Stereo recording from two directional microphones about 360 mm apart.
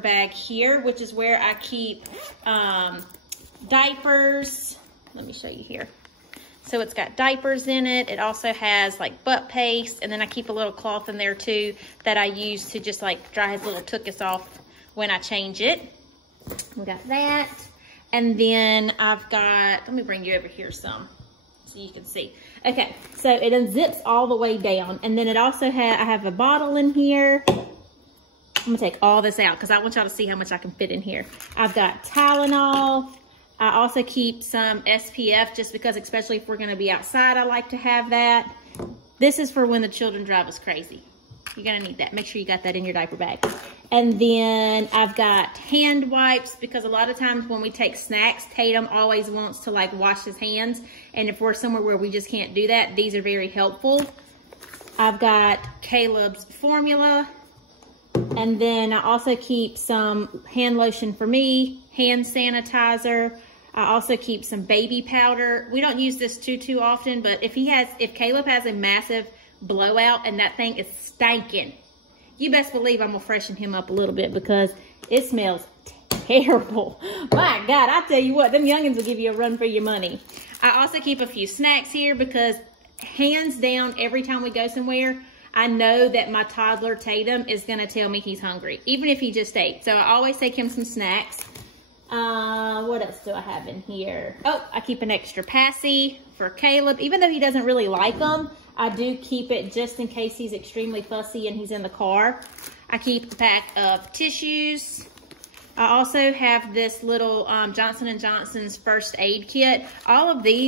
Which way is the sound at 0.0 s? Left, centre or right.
Centre.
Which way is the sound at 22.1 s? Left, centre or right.
Right.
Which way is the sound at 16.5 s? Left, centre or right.
Right.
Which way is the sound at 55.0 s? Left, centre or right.
Centre.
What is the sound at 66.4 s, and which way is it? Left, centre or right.
A woman's voice, right.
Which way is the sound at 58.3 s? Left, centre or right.
Centre.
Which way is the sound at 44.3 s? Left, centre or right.
Centre.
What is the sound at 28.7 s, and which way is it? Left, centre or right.
A woman's voice, centre.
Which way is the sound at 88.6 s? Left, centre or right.
Right.